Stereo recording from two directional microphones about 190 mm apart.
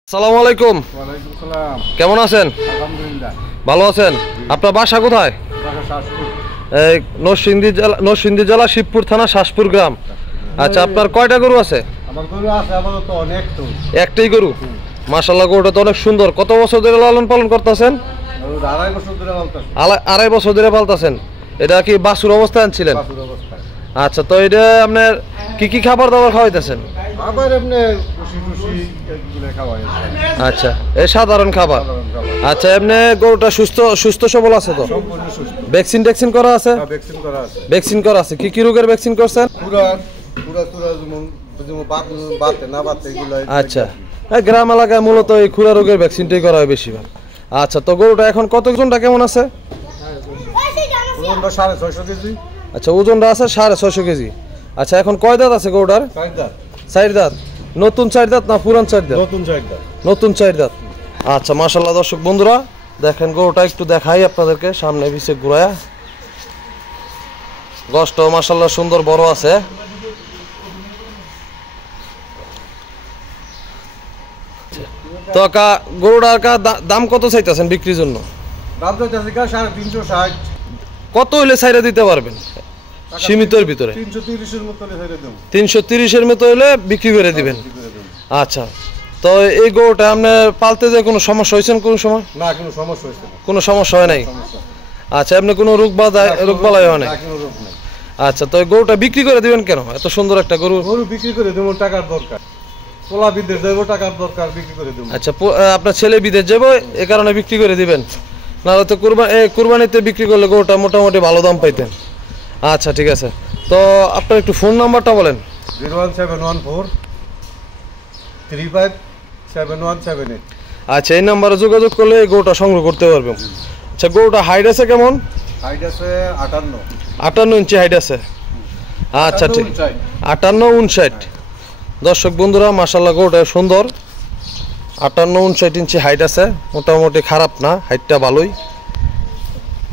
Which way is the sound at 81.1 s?
Centre (ahead or behind).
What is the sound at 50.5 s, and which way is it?
Children playing, 35° left (ahead or behind).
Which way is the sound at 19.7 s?
Centre (ahead or behind).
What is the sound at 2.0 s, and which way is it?
Speech, 5° right (ahead or behind).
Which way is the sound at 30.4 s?
5° right (ahead or behind).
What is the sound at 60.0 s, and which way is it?
A man's voice, centre (ahead or behind).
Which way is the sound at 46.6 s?
5° left (ahead or behind).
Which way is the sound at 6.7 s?
10° right (ahead or behind).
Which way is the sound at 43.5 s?
Centre (ahead or behind).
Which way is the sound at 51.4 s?
15° left (ahead or behind).